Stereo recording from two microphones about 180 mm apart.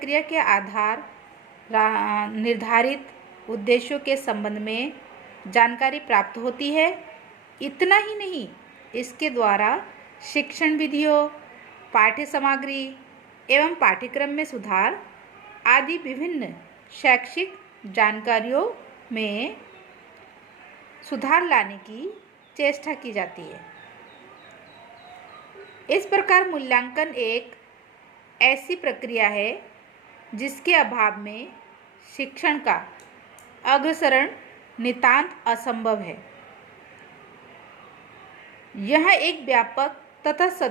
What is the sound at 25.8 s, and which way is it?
A woman's voice, 55° left (ahead or behind).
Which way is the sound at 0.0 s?
50° left (ahead or behind).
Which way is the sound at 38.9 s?
55° left (ahead or behind).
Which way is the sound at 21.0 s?
55° left (ahead or behind).